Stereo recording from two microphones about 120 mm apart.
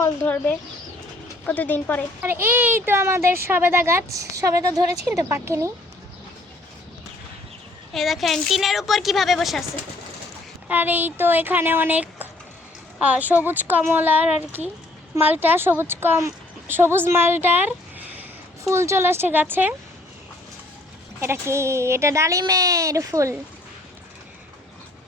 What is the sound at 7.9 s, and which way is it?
Speech, centre (ahead or behind).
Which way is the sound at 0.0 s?
20° left (ahead or behind).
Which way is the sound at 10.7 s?
15° right (ahead or behind).